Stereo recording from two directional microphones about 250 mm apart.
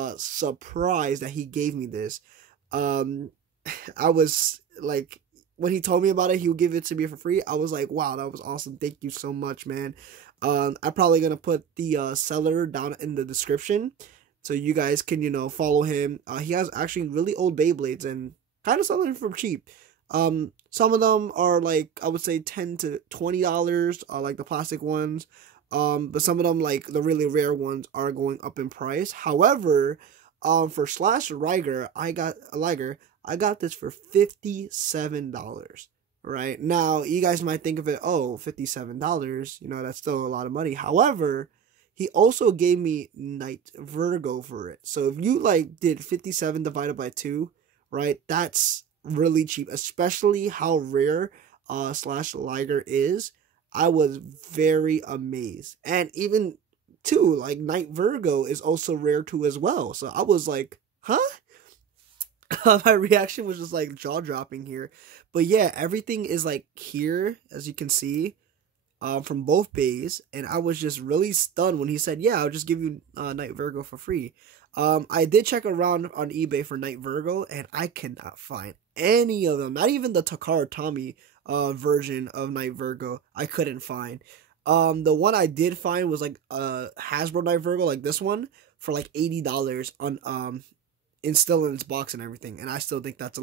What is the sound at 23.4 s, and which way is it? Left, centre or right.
Speech, right.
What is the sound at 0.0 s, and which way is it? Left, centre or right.
Speech, right.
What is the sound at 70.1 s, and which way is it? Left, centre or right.
Speech, right.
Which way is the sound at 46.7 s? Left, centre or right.
Right.